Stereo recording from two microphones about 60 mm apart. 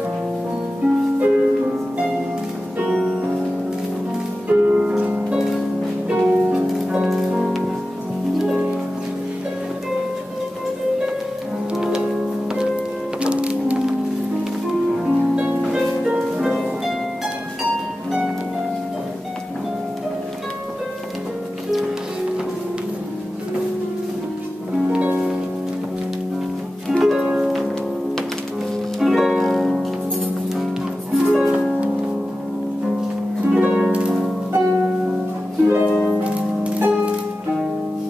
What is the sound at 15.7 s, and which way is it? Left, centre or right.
Harp, centre.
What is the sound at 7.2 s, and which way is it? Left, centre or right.
Music, centre.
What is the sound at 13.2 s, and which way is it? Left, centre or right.
Music, centre.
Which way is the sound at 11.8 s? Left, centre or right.
Centre.